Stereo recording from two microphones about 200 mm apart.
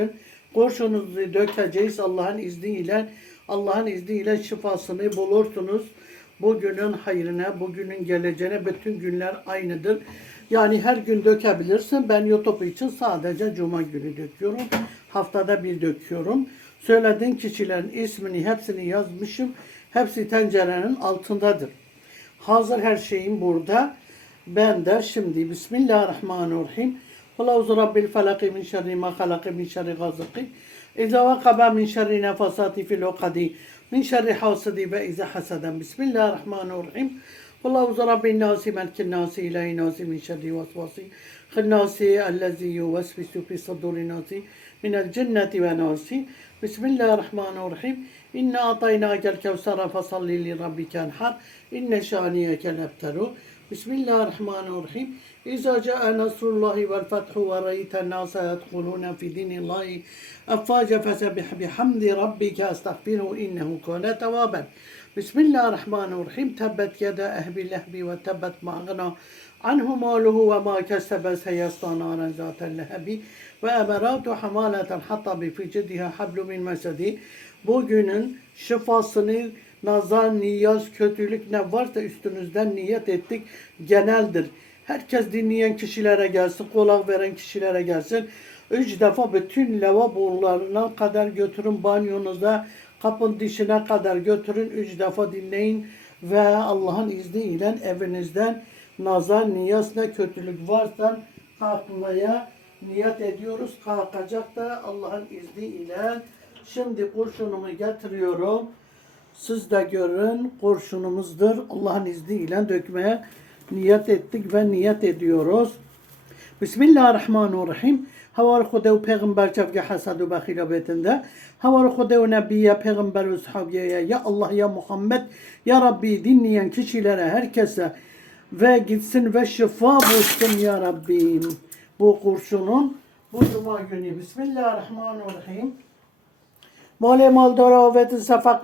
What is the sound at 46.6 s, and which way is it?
Speech, 5° right (ahead or behind).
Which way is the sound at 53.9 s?
25° right (ahead or behind).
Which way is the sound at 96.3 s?
15° left (ahead or behind).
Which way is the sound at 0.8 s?
10° left (ahead or behind).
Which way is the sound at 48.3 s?
5° right (ahead or behind).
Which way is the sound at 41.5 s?
5° right (ahead or behind).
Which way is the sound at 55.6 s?
30° right (ahead or behind).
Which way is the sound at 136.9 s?
15° left (ahead or behind).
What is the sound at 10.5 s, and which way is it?
Speech, 20° left (ahead or behind).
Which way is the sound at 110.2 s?
10° left (ahead or behind).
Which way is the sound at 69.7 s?
5° right (ahead or behind).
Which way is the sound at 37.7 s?
5° right (ahead or behind).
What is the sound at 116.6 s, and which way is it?
Speech, 5° left (ahead or behind).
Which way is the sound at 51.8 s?
25° right (ahead or behind).